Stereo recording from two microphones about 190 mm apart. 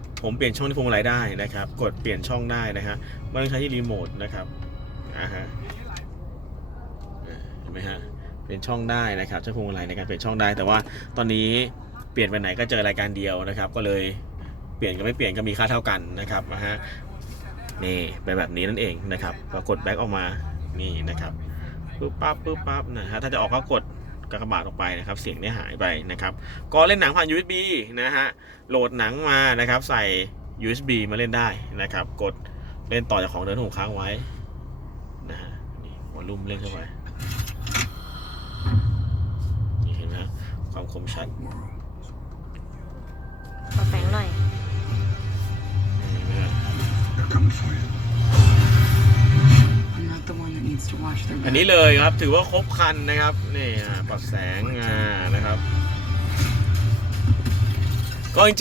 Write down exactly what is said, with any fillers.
ผมเปลี่ยนช่องที่พวงมาลัยได้นะครับกดเปลี่ยนช่องได้นะฮะไม่ต้องใช้ที่รีโมทนะครับอ่าฮะเห็นไหมฮะเปลี่ยนช่องได้นะครับใช้พวงมาลัยในการเปลี่ยนช่องได้แต่ว่าตอนนี้เปลี่ยนไปไหนก็เจอรายการเดียวนะครับก็เลยเปลี่ยนกับไม่เปลี่ยนก็มีค่าเท่ากันนะครับนะฮะนี่ไปแบบนี้นั่นเองนะครับพอกดแบ็กออกมานี่นะครับปึ๊บปั๊บปึ๊บปั๊บนะฮะถ้าจะออกก็กดกากบาทออกไปนะครับเสียงได้หายไปนะครับก็เล่นหนังผ่าน ยู เอส บี นะฮะโหลดหนังมานะครับใส่ ยู เอส บี มาเล่นได้นะครับกดเล่นต่อจากของเดิมที่ผมค้างไว้นะฮะนี่วอลลุ่มเล่นเข้าไปนี่เห็นไหมความคมชัดขอแฝงหน่อยอันนี้เลยครับถือว่าครบคันนะครับนี่ปรับแสงนะครับก็จริง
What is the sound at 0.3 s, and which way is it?
Speech, 60° right (ahead or behind).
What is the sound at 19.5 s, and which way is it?
Speech, 65° right (ahead or behind).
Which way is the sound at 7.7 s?
60° right (ahead or behind).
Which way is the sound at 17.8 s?
65° right (ahead or behind).